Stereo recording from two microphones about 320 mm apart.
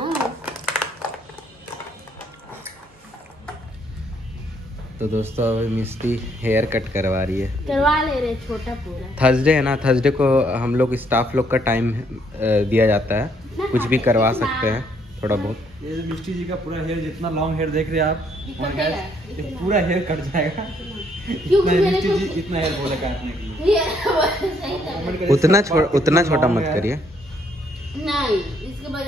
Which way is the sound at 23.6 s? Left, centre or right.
Centre.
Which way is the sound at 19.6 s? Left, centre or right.
Right.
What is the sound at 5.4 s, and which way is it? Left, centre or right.
A man's voice, centre.